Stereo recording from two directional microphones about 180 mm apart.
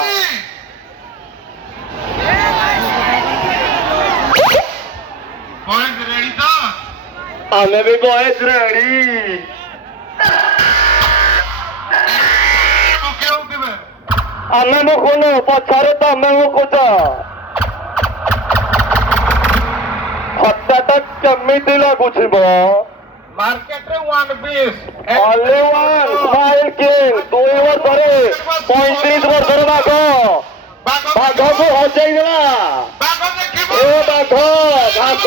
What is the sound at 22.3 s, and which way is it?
A man's voice, 30° left (ahead or behind).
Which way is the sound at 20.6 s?
45° left (ahead or behind).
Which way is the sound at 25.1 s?
35° left (ahead or behind).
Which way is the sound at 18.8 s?
5° left (ahead or behind).